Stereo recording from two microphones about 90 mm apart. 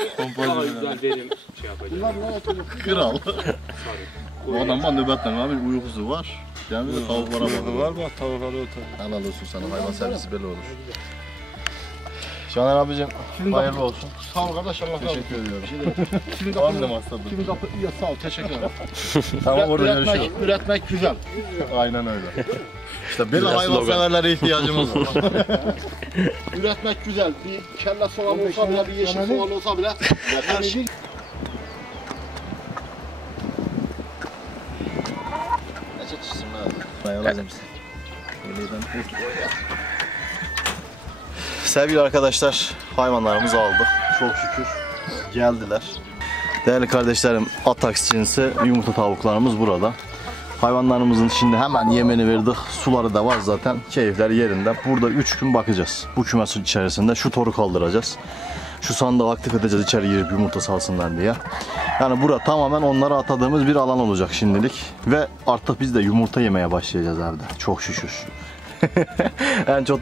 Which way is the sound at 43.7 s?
40° right (ahead or behind).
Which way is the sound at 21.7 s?
35° left (ahead or behind).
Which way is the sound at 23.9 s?
5° left (ahead or behind).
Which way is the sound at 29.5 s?
15° right (ahead or behind).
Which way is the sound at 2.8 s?
5° right (ahead or behind).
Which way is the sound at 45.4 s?
Centre (ahead or behind).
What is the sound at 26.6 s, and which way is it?
Speech, 65° right (ahead or behind).